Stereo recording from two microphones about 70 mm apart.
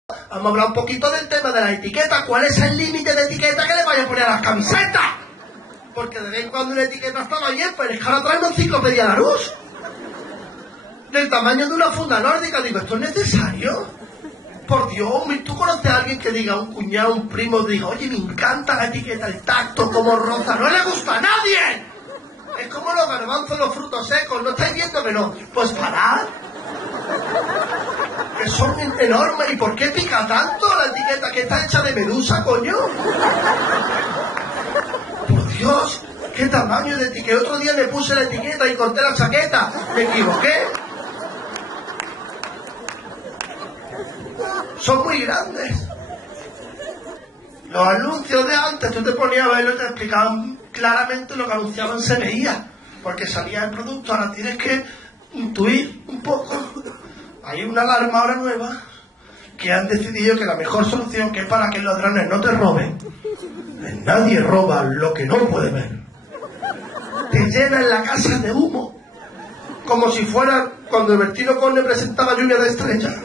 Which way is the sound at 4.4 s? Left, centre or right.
Left.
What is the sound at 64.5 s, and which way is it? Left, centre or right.
A man's voice, centre.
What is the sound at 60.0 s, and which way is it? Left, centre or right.
A man's voice, centre.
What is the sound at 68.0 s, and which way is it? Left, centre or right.
A man's voice, centre.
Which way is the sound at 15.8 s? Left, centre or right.
Left.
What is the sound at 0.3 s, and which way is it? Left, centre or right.
A man's voice, centre.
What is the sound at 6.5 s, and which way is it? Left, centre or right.
A man's voice, centre.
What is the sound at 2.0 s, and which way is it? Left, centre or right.
Speech, centre.